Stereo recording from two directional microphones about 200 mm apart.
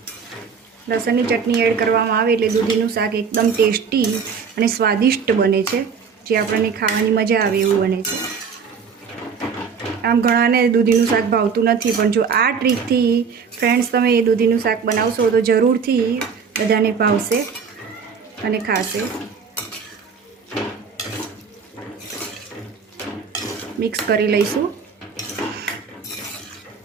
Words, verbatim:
લસણની ચટણી એડ કરવામાં આવે એટલે દૂધીનું શાક એકદમ ટેસ્ટી અને સ્વાદિષ્ટ બને છે, જે આપણને ખાવાની મજા આવે એવું બને છે. આમ ઘણાને દૂધીનું શાક ભાવતું નથી, પણ જો આ ટ્રીકથી ફ્રેન્ડ્સ તમે એ દૂધીનું શાક બનાવશો તો જરૂરથી બધાને ભાવશે અને ખાશે. મિક્સ કરી લઈશું.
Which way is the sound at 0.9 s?
50° right (ahead or behind).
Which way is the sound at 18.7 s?
50° right (ahead or behind).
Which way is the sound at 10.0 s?
50° right (ahead or behind).